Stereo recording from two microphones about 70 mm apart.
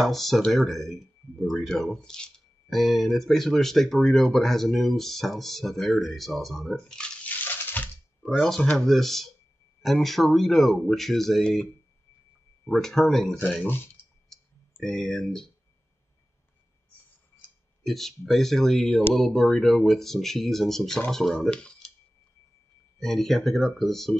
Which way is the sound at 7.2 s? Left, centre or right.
Left.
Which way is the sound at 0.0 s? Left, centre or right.
Centre.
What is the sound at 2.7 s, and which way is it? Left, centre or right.
Speech, centre.